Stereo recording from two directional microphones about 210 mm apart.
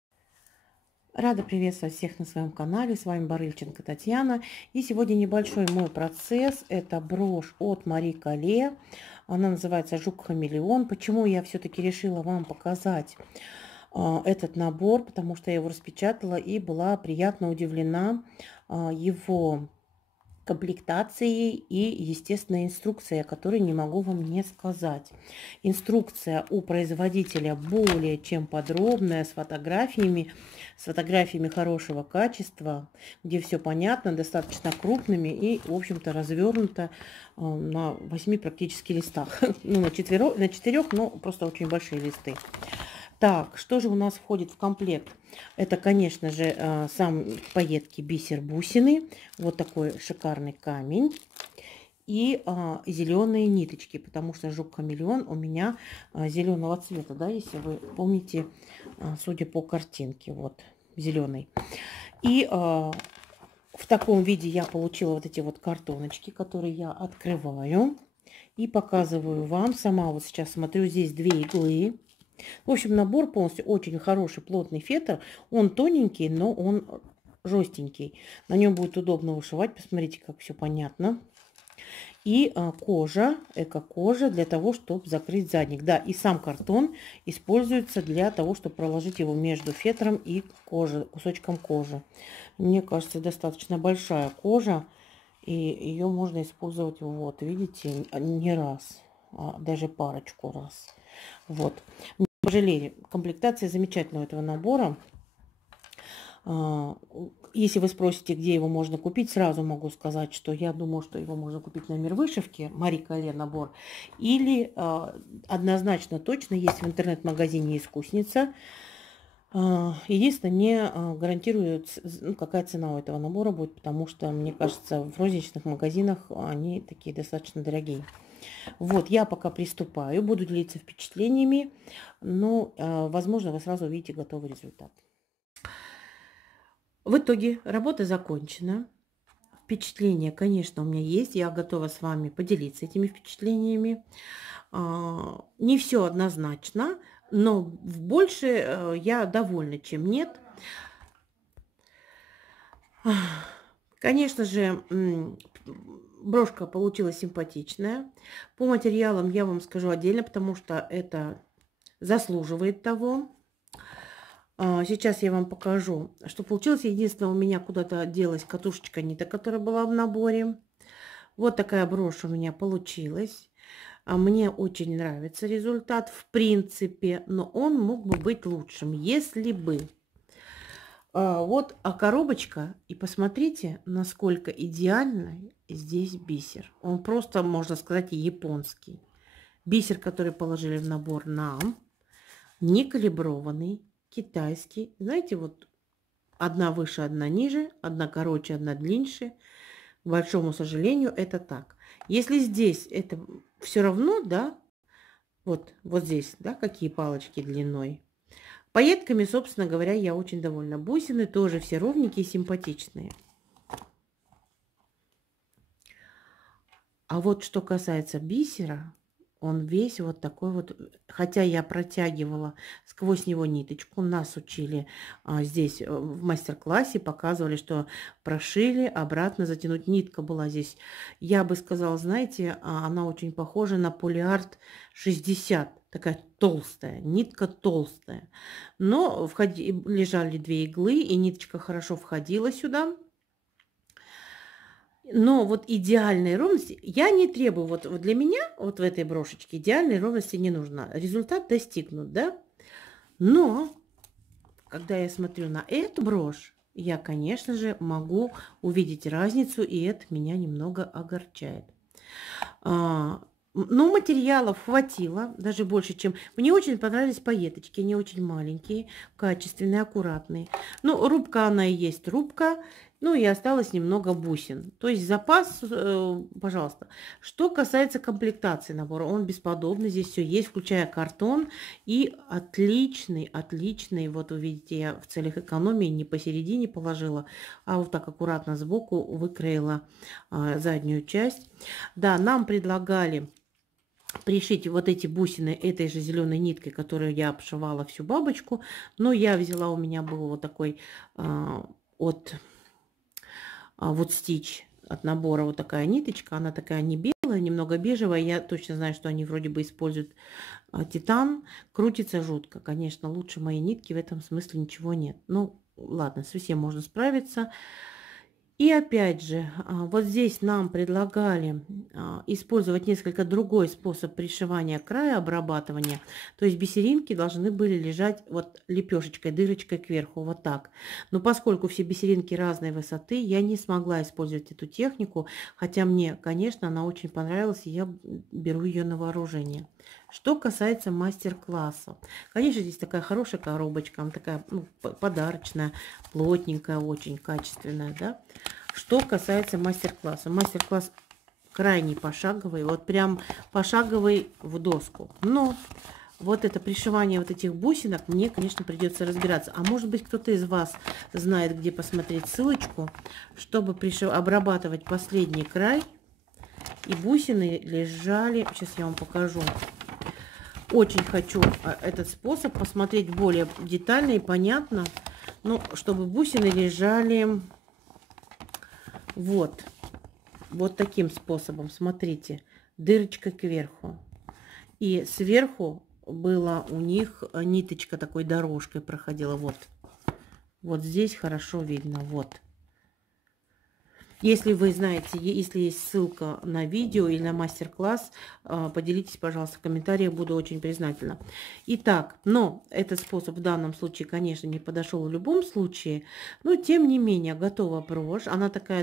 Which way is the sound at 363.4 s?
20° right (ahead or behind).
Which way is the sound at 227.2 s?
10° right (ahead or behind).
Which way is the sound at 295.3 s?
10° right (ahead or behind).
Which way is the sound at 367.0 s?
15° right (ahead or behind).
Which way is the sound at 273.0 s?
5° left (ahead or behind).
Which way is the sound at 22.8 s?
Centre (ahead or behind).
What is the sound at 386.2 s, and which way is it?
Speech, 10° right (ahead or behind).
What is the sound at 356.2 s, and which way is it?
Speech, 20° right (ahead or behind).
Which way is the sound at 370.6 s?
15° right (ahead or behind).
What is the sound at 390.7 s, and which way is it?
Speech, 5° right (ahead or behind).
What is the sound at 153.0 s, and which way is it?
Speech, 5° right (ahead or behind).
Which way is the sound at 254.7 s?
5° right (ahead or behind).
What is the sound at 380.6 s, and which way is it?
Speech, 10° right (ahead or behind).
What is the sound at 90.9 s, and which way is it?
Speech, centre (ahead or behind).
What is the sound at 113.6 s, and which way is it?
Speech, centre (ahead or behind).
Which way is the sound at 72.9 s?
5° left (ahead or behind).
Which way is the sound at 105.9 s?
Centre (ahead or behind).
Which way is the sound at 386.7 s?
20° right (ahead or behind).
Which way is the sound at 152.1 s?
5° right (ahead or behind).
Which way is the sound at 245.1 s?
Centre (ahead or behind).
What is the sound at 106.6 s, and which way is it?
Speech, centre (ahead or behind).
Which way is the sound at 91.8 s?
10° left (ahead or behind).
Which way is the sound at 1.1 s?
Centre (ahead or behind).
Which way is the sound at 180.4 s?
5° right (ahead or behind).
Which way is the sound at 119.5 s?
Centre (ahead or behind).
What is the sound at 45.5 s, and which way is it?
Speech, centre (ahead or behind).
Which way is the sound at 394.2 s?
10° right (ahead or behind).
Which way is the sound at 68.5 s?
Centre (ahead or behind).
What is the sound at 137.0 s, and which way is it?
Speech, centre (ahead or behind).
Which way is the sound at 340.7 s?
10° right (ahead or behind).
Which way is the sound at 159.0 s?
Centre (ahead or behind).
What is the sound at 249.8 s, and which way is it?
Speech, centre (ahead or behind).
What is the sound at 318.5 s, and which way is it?
Speech, 5° right (ahead or behind).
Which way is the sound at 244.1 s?
5° right (ahead or behind).